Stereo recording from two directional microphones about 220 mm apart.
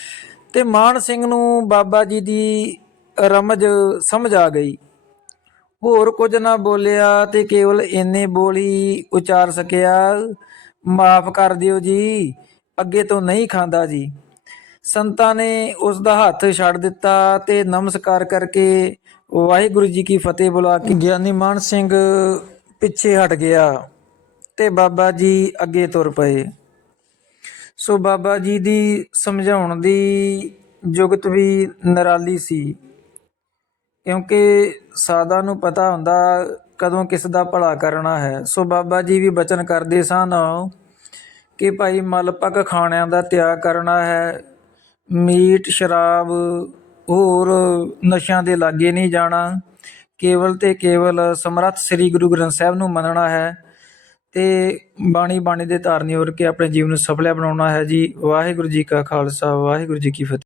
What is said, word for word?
ਤੇ ਮਾਨ ਸਿੰਘ ਨੂੰ ਬਾਬਾ ਜੀ ਦੀ ਰਮਜ ਸਮਝ ਆ ਗਈ। ਹੋਰ ਕੁਝ ਨਾ ਬੋਲਿਆ ਤੇ ਕੇਵਲ ਇੰਨੇ ਬੋਲ ਹੀ ਉਚਾਰ ਸਕਿਆ, ਮਾਫ ਕਰ ਦਿਓ ਜੀ, ਅੱਗੇ ਤੋਂ ਨਹੀਂ ਖਾਂਦਾ ਜੀ। ਸੰਤਾਂ ਨੇ ਉਸ ਦਾ ਹੱਥ ਛੱਡ ਦਿੱਤਾ ਤੇ ਨਮਸਕਾਰ ਕਰਕੇ ਵਾਹਿਗੁਰੂ ਜੀ ਕੀ ਫਤਿਹ ਬੁਲਾ ਕੇ ਗਿਆਨੀ ਮਾਨ ਸਿੰਘ ਪਿੱਛੇ ਹਟ ਗਿਆ ਤੇ ਬਾਬਾ ਜੀ ਅੱਗੇ ਤੁਰ ਪਏ। ਸੋ ਬਾਬਾ ਜੀ ਦੀ ਸਮਝਾਉਣ ਦੀ ਜੁਗਤ ਵੀ ਨਿਰਾਲੀ ਸੀ, ਕਿਉਂਕਿ ਸਾਧਾਂ ਨੂੰ ਪਤਾ ਹੁੰਦਾ ਕਦੋਂ ਕਿਸ ਦਾ ਭਲਾ ਕਰਨਾ ਹੈ। ਸੋ ਬਾਬਾ ਜੀ ਵੀ ਬਚਨ ਕਰਦੇ ਸਨ ਕਿ ਭਾਈ ਮਲਪਕ ਖਾਣਿਆਂ ਦਾ ਤਿਆਗ ਕਰਨਾ ਹੈ, ਮੀਟ ਸ਼ਰਾਬ ਹੋਰ ਨਸ਼ਿਆਂ ਦੇ ਲਾਗੇ ਨਹੀਂ ਜਾਣਾ, ਕੇਵਲ ਤੇ ਕੇਵਲ ਸਮਰੱਥ ਸ੍ਰੀ ਗੁਰੂ ਗ੍ਰੰਥ ਸਾਹਿਬ ਨੂੰ ਮੰਨਣਾ ਹੈ ਤੇ ਬਾਣੀ ਬਾਣੀ ਦੇ ਧਾਰਨੀ ਹੋ ਕੇ ਆਪਣੇ ਜੀਵਨ ਨੂੰ ਸਫਲਾ ਬਣਾਉਣਾ ਹੈ ਜੀ। ਵਾਹਿਗੁਰੂ ਜੀ ਕਾ ਖਾਲਸਾ, ਵਾਹਿਗੁਰੂ ਜੀ ਕੀ ਫਤਿਹ।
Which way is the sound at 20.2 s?
25° left (ahead or behind).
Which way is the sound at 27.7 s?
15° left (ahead or behind).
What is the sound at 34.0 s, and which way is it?
Speech, 15° left (ahead or behind).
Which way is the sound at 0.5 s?
25° left (ahead or behind).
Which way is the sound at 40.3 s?
15° left (ahead or behind).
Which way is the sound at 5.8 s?
20° left (ahead or behind).